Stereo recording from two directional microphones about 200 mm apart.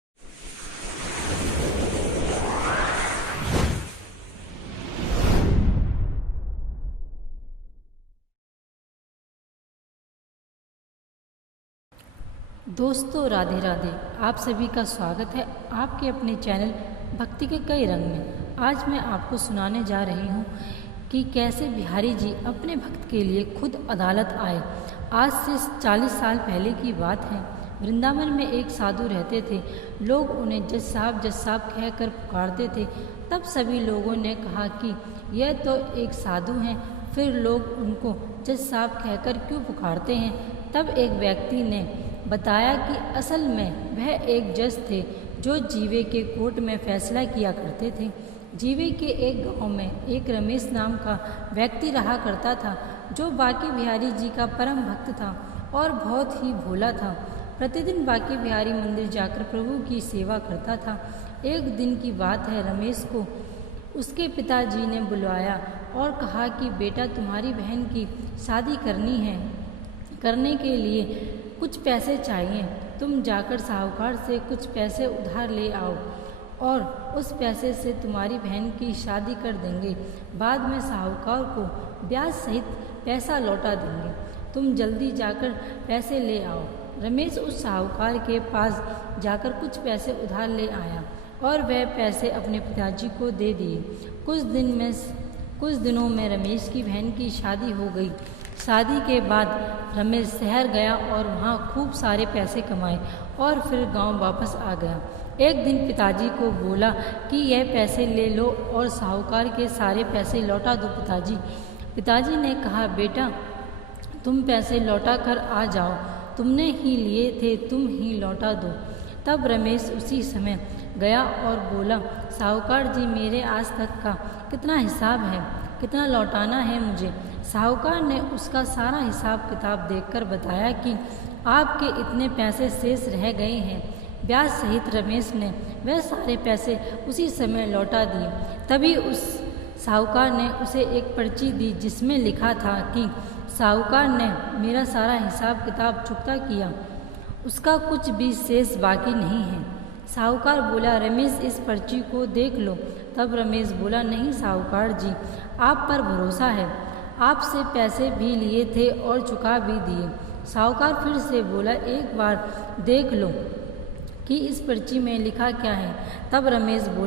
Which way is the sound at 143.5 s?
50° right (ahead or behind).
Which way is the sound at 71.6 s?
45° right (ahead or behind).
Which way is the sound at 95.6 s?
45° right (ahead or behind).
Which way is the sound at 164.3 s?
50° right (ahead or behind).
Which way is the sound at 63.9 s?
45° right (ahead or behind).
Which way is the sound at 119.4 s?
45° right (ahead or behind).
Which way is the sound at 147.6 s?
50° right (ahead or behind).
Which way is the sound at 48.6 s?
45° right (ahead or behind).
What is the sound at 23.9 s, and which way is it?
A woman's voice, 50° right (ahead or behind).